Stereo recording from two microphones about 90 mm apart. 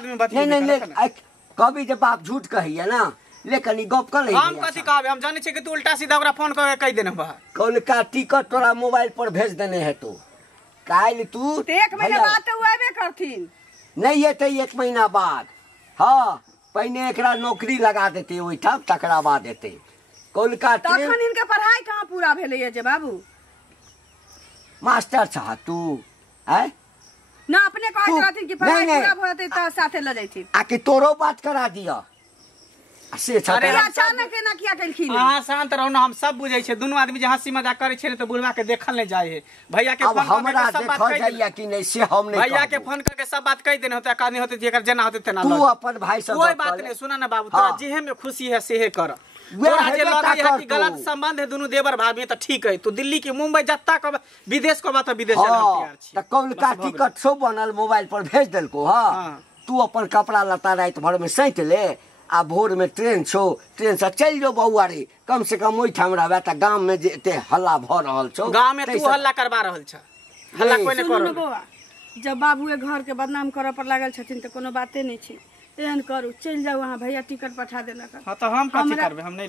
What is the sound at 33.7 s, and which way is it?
A woman's voice, 15° left (ahead or behind).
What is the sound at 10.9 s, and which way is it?
Speech, 10° right (ahead or behind).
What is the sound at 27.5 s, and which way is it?
A woman's voice, 20° left (ahead or behind).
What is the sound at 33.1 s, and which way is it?
Speech, centre (ahead or behind).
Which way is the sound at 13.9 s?
Centre (ahead or behind).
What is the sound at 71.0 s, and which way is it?
A man's voice, 15° left (ahead or behind).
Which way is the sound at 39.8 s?
10° left (ahead or behind).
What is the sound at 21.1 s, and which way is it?
A woman's voice, 15° left (ahead or behind).